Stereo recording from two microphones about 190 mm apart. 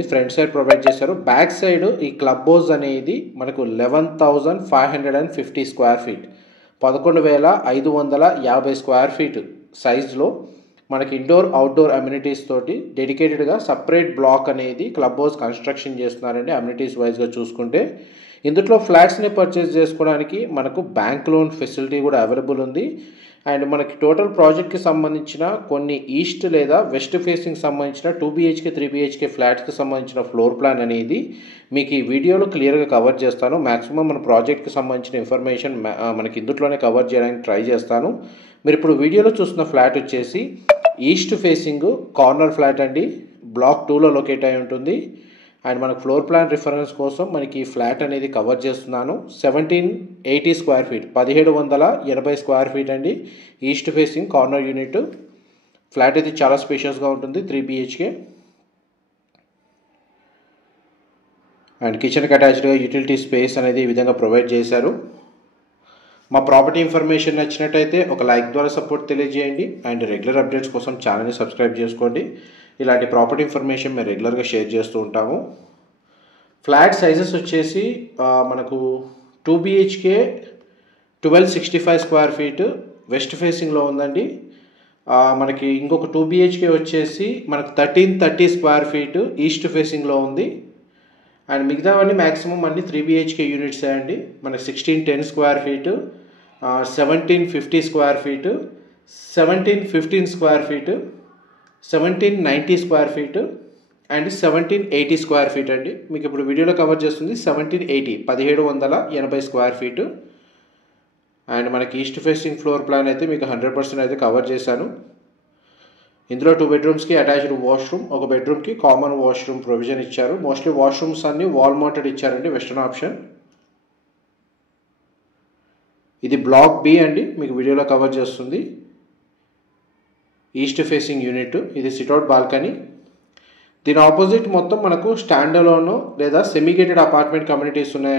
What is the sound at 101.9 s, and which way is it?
Speech, 35° left (ahead or behind).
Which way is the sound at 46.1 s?
30° left (ahead or behind).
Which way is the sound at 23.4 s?
30° left (ahead or behind).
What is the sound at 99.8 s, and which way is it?
Speech, 35° left (ahead or behind).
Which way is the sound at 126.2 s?
35° left (ahead or behind).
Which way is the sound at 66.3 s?
35° left (ahead or behind).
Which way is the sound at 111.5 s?
35° left (ahead or behind).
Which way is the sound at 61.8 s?
30° left (ahead or behind).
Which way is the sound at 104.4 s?
35° left (ahead or behind).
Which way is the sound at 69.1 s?
35° left (ahead or behind).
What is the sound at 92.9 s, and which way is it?
Speech, 35° left (ahead or behind).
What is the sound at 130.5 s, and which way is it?
Speech, 35° left (ahead or behind).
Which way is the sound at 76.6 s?
30° left (ahead or behind).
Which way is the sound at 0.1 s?
30° left (ahead or behind).